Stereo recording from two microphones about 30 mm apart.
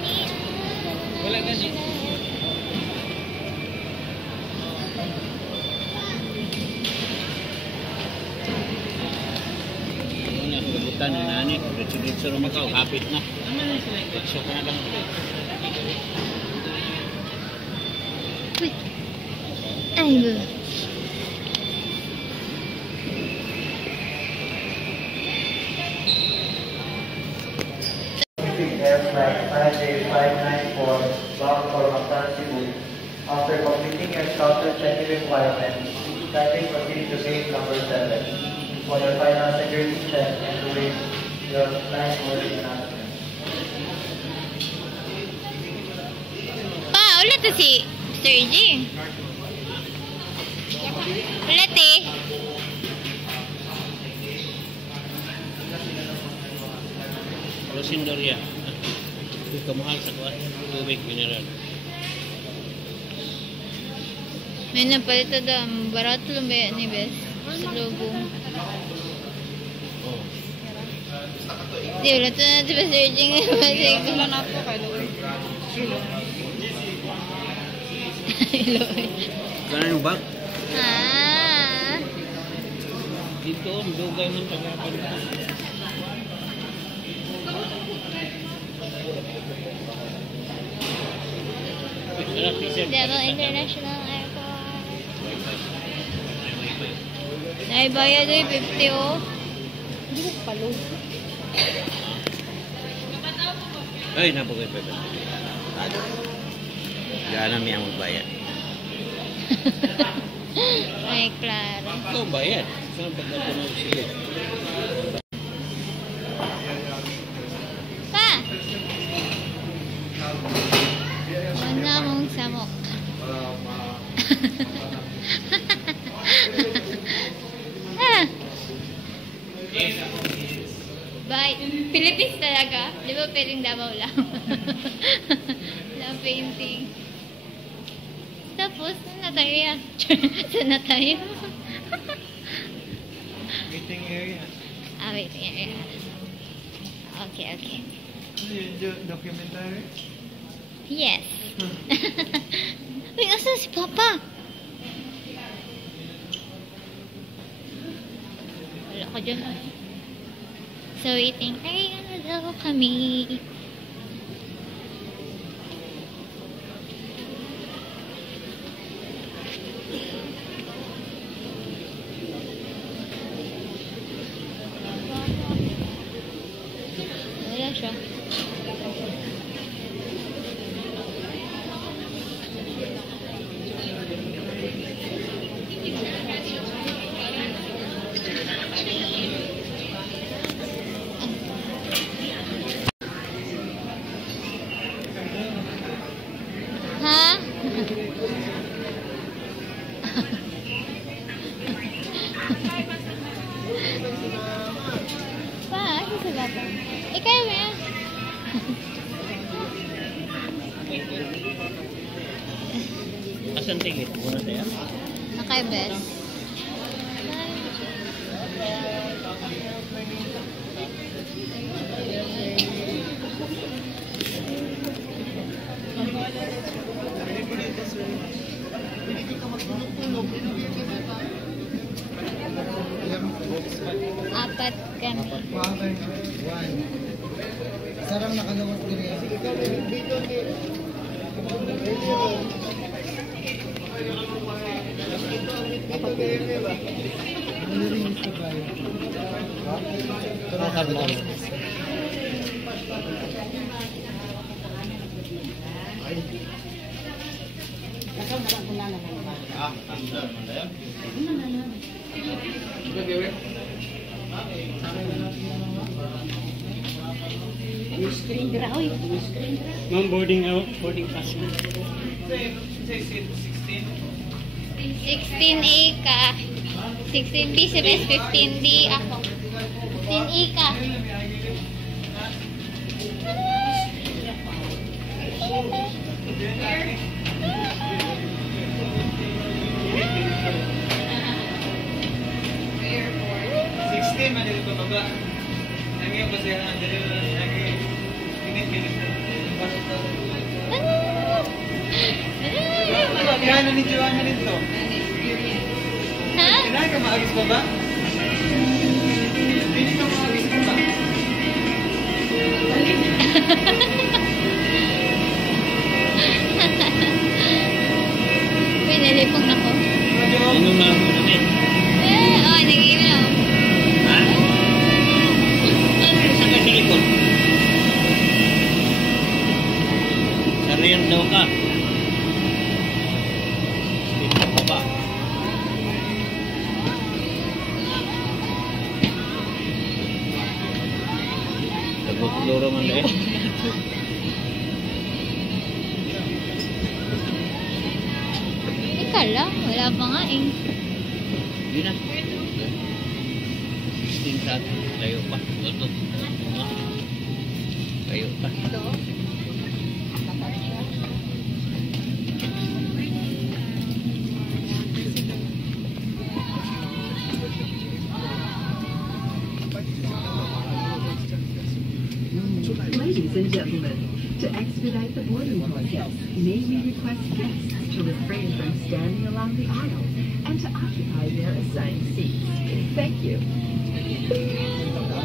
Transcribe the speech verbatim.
Wala gani. Ano na hugutan ni nani, dito sa Macau hapit na. So kana lang. Ay. five days, five nights for bound for Mactan, Cebu. After completing your scouter checking requirements, kindly proceed to gate number seven for your final security check and to read your flight boarding announcement. Pa, ulit to si Sir G. Ulit eh. Rosindoria. Kamahal sa kuwan, tubig mineral. May napalito daw, barato lang ba yan ni Bes? Sa lubong. Oh. Di, wala ito na ito ba searching? Wala na ito kay Lord. Lord. Gana yung bag? Ah. Dito, dugay ng tagapan. Devil International Airport. Naibayad doon fifty oh. Hindi ko palo. Ay, napagay pa ito. Gana may ang magbayad. Ay, klaro. Ikaw bayad. Saan pagkata mo sila? Pa! Wala mong samok. Ah. Bye. Philippines talaga? Di ba pwedeng Davao lang? Lang painting. Tapos, saan na tayo yan? Saan na tayo? Waiting area. Ah, waiting area. Okay, okay. Documentary? Yes. Uy, asan si Papa? Wala ka dyan. So, waiting area na daw kami. Wala siya. Pak, kasi bata. Eh, kayo ba yan? Asan tingin? Muna tayo? Nakay best. Apat kami. One. Sarang nakalawat din yan. Apat kayo niya ba? Ano rin yung sabay? Makan mo. Kasama ka kung lalaman ba? Ah, tanda naman na yan. Ano na lang? Ito gawin? Screen dra, oy. Screen dra. Ma'am, boarding out, boarding pass mo. sixteen A ka. sixteen B, si Bes, fifteen D ako. fifteen E ka. sixteen, manila pa baba. Nangyay ko siya, nangyay ko siya. Kaya ni Joanna nito? Ha? Kailangan ka maagis pa ba? Hindi ka maagis pa ba? Uy, nalipong na ko. Ano ma mo na eh? Eh, oh, nag-iilaw. Ha? Saan ka silipon? Sa rear daw ka. Loro man eh. Ika lang, wala pa nga eh. Yun na. sixteen sa atin. Layo pa. Ito. Layo pa. Ito. Ladies and gentlemen, to expedite the boarding process, may we request guests to refrain from standing along the aisle and to occupy their assigned seats. Thank you.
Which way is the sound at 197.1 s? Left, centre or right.
Centre.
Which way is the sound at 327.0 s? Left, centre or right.
Left.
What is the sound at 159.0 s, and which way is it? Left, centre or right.
A woman's voice, centre.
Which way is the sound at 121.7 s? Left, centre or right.
Right.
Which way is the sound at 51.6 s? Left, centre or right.
Centre.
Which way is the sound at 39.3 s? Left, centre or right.
Centre.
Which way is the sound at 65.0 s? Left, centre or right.
Right.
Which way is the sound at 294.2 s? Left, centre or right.
Right.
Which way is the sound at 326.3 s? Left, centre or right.
Right.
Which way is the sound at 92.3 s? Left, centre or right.
Centre.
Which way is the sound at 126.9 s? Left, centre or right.
Centre.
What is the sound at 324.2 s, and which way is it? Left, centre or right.
Vehicle, right.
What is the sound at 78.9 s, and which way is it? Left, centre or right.
A woman's voice, centre.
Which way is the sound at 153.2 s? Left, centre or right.
Right.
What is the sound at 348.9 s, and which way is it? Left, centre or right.
Vehicle, centre.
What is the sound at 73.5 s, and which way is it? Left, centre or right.
Speech, centre.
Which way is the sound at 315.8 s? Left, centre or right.
Right.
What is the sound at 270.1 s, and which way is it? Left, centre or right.
Speech, centre.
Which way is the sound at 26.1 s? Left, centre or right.
Right.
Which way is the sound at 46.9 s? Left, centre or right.
Centre.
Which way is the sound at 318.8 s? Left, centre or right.
Right.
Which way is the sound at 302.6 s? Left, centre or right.
Centre.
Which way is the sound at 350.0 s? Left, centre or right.
Right.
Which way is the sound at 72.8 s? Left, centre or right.
Right.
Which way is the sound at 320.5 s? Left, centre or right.
Right.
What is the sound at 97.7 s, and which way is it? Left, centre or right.
Speech, right.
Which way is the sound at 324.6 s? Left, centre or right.
Right.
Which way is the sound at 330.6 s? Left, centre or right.
Right.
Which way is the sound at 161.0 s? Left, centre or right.
Right.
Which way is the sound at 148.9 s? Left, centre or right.
Centre.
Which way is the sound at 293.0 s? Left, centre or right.
Centre.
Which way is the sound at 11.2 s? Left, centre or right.
Centre.